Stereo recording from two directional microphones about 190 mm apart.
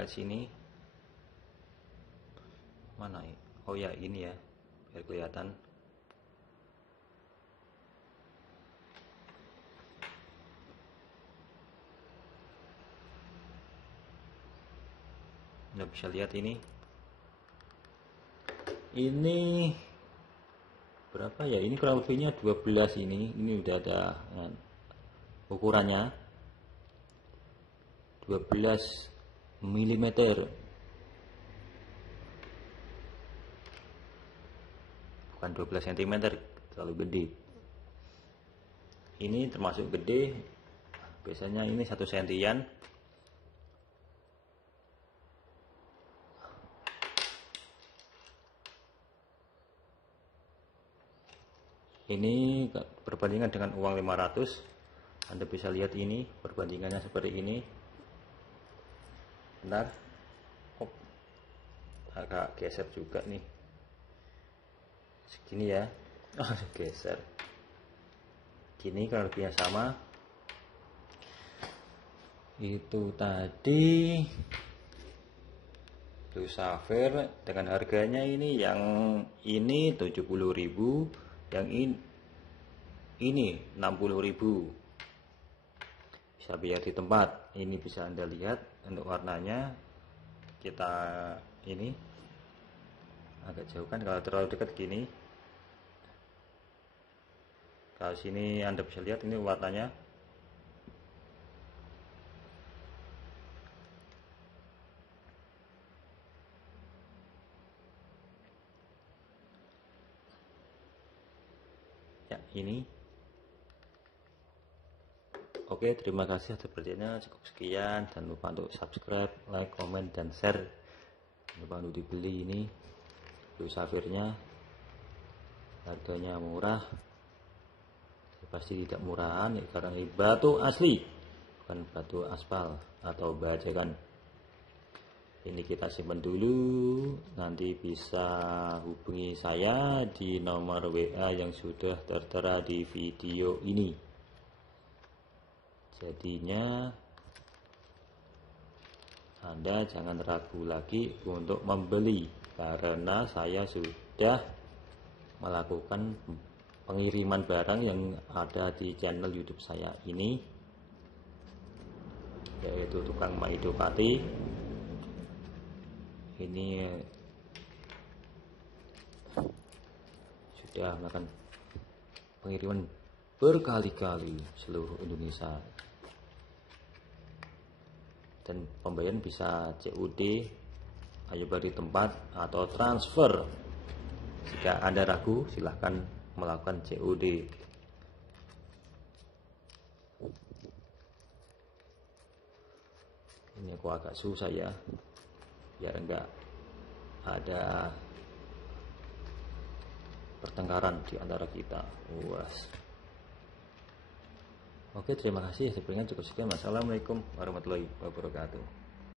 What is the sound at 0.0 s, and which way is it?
A man's voice, 5° right (ahead or behind).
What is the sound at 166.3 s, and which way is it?
Speech, 30° right (ahead or behind).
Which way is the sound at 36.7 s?
20° right (ahead or behind).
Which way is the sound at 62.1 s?
15° right (ahead or behind).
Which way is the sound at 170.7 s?
25° right (ahead or behind).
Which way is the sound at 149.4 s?
30° right (ahead or behind).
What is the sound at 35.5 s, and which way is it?
A man's voice, 10° right (ahead or behind).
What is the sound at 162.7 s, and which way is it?
Speech, 25° right (ahead or behind).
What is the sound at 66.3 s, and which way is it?
Speech, 15° right (ahead or behind).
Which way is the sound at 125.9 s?
30° right (ahead or behind).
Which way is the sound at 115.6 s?
35° right (ahead or behind).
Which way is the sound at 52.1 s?
25° right (ahead or behind).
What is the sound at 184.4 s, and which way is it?
A man's voice, 20° right (ahead or behind).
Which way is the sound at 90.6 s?
Centre (ahead or behind).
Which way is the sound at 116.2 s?
20° right (ahead or behind).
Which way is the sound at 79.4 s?
Centre (ahead or behind).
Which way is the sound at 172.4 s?
25° right (ahead or behind).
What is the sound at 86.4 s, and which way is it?
Speech, 30° right (ahead or behind).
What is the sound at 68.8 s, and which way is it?
Speech, 15° right (ahead or behind).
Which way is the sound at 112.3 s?
10° right (ahead or behind).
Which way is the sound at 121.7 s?
25° right (ahead or behind).